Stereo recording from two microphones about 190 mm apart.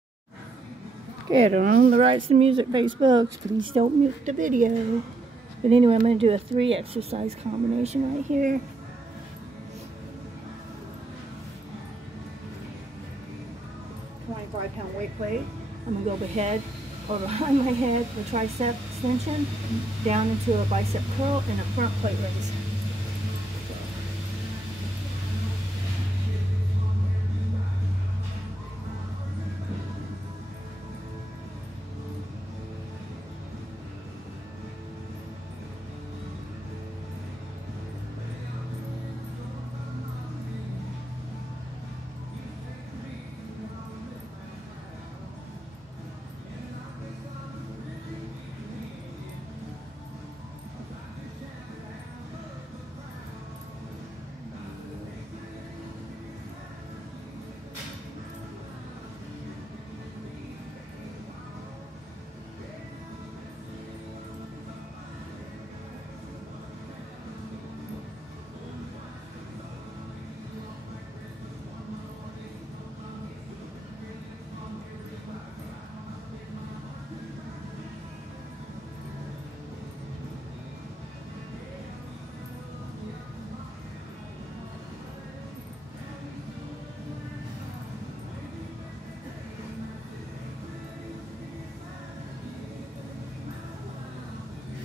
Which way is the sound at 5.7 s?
30° right (ahead or behind).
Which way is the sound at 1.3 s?
35° right (ahead or behind).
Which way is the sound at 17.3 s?
35° right (ahead or behind).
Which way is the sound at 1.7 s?
55° right (ahead or behind).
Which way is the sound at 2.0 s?
30° right (ahead or behind).